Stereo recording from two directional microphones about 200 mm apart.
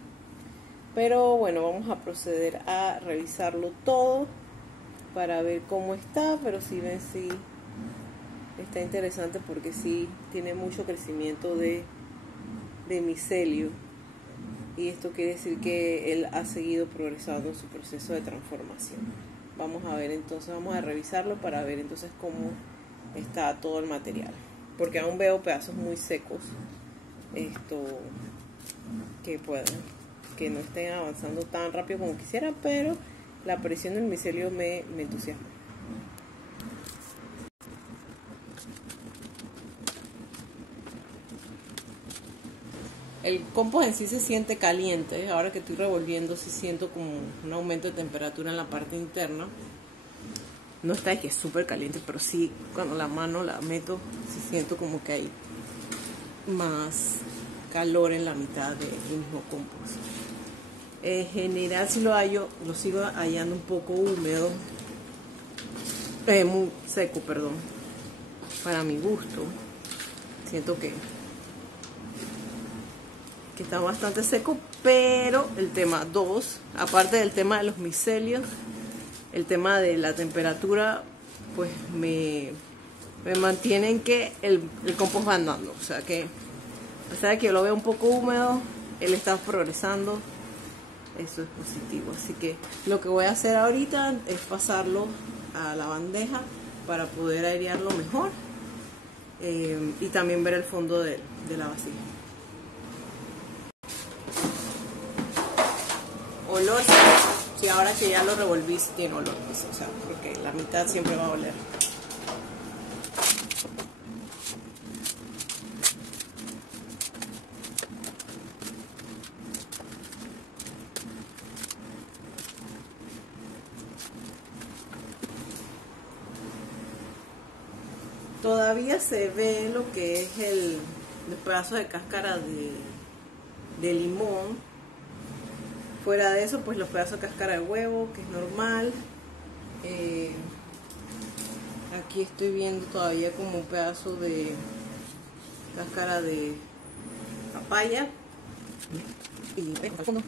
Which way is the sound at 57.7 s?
30° right (ahead or behind).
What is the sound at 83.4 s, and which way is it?
Speech, 5° right (ahead or behind).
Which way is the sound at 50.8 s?
10° right (ahead or behind).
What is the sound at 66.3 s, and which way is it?
Speech, 15° right (ahead or behind).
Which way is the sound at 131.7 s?
10° right (ahead or behind).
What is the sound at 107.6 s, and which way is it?
Speech, 15° right (ahead or behind).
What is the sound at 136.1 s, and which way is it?
Speech, 15° right (ahead or behind).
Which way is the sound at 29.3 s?
10° right (ahead or behind).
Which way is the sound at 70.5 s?
15° right (ahead or behind).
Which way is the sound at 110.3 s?
30° right (ahead or behind).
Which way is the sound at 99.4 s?
10° right (ahead or behind).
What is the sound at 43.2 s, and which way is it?
A woman's voice, 30° right (ahead or behind).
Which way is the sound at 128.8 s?
15° right (ahead or behind).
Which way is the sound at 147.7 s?
15° right (ahead or behind).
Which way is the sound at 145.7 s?
20° right (ahead or behind).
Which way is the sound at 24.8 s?
5° right (ahead or behind).